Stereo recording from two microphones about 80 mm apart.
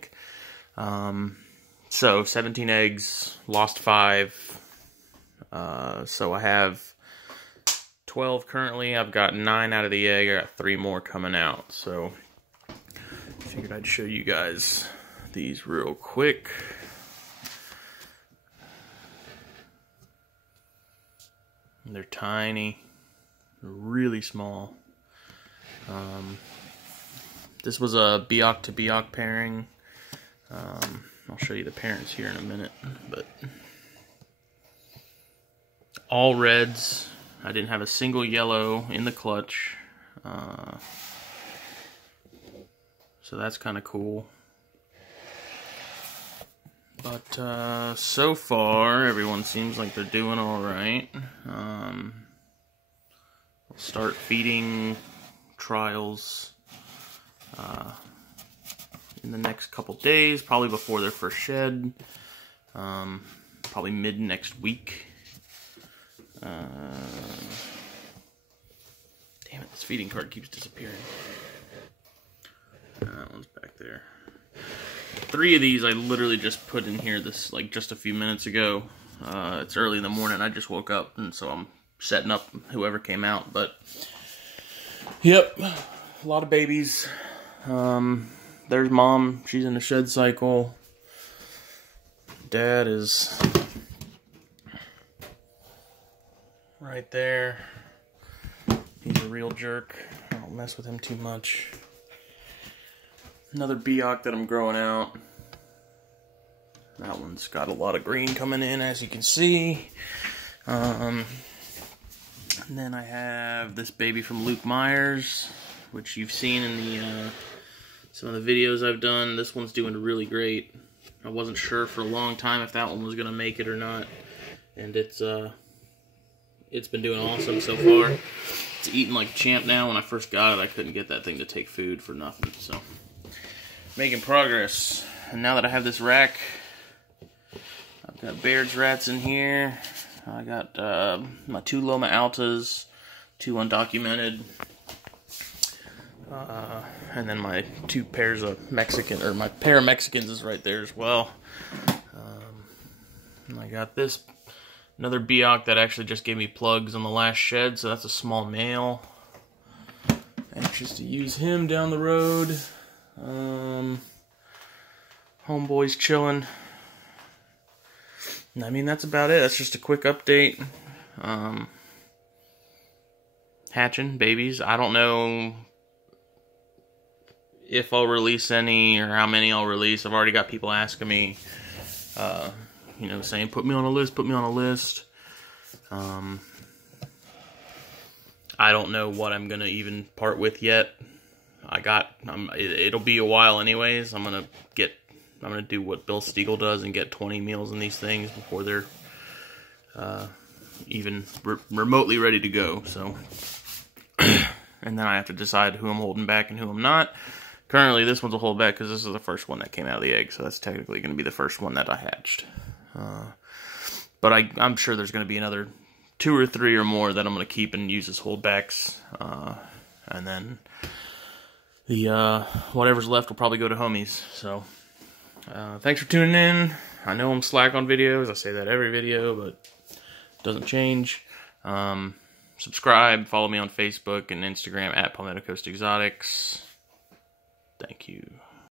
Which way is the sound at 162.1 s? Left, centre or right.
Right.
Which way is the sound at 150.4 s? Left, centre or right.
Right.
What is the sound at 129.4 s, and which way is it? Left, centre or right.
Speech, right.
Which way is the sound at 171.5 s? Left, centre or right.
Centre.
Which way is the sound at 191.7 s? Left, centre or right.
Right.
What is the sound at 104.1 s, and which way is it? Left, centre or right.
Speech, right.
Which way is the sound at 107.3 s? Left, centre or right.
Right.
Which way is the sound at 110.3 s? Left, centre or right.
Right.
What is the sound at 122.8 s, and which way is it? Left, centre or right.
Speech, centre.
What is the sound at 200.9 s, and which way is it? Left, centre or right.
Speech, right.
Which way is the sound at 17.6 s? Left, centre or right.
Right.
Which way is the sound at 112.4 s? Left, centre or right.
Right.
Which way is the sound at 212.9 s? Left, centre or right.
Right.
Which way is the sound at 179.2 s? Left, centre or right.
Centre.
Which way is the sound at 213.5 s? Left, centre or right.
Right.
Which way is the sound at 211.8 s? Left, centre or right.
Right.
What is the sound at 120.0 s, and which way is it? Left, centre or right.
Speech, centre.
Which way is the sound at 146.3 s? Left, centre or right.
Right.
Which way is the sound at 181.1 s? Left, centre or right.
Right.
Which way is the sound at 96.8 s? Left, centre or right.
Centre.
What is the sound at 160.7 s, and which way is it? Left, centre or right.
Speech, right.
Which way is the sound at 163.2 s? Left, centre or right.
Right.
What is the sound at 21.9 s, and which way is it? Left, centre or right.
Speech, centre.